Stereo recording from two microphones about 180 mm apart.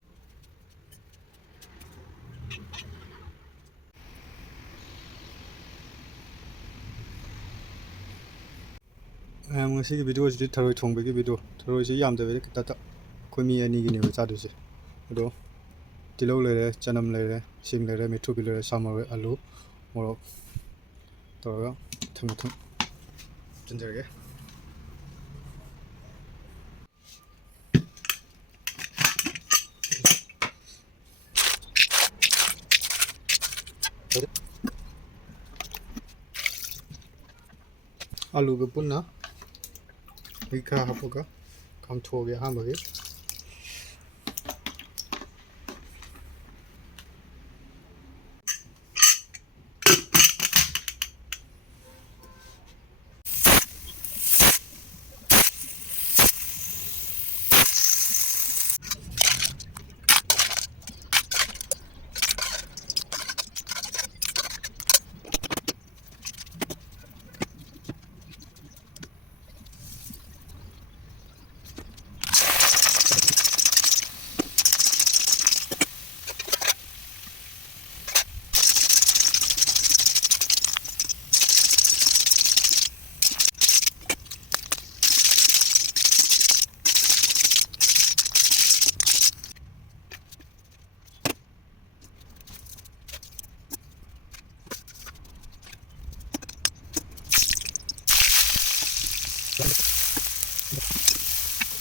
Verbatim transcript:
ꯉꯁꯤꯒꯤ ꯚꯤꯗꯤꯑꯣꯁꯤꯗꯤ ꯊꯔꯣꯏ ꯊꯣꯡꯕꯒꯤ ꯚꯤꯗꯤꯑꯣ ꯊꯔꯣꯏꯁꯤ ꯌꯥꯝꯗꯕꯤꯗ ꯈꯤꯇ ꯑꯩꯈꯣꯏ ꯃꯤ ꯑꯅꯤꯒꯤꯅꯦꯕ ꯆꯥꯗꯣꯏꯁꯦ ꯑꯗꯣ ꯇꯤꯜꯍꯧ ꯂꯩꯔꯦ ꯆꯅꯝ ꯂꯩꯔꯦ ꯁꯤꯡ ꯂꯩꯔꯦ ꯃꯤꯊ꯭ꯔꯨꯕꯤ ꯂꯩꯔꯦ ꯁꯥ ꯃꯔꯣꯏ ꯑꯂꯨ ꯃꯣꯔꯣꯛ ꯇꯧꯔꯒ ꯃꯊꯪ ꯃꯊꯪ ꯆꯟꯖꯔꯒꯦ ꯑꯂꯨꯒ ꯄꯨꯟꯅ ꯑꯩ ꯈꯔ ꯍꯥꯞꯄꯒ ꯀꯥꯝꯊꯣꯛꯑꯒꯦ ꯑꯍꯥꯟꯕꯒꯤ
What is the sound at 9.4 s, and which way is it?
Speech, 25° right (ahead or behind).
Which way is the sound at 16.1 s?
25° right (ahead or behind).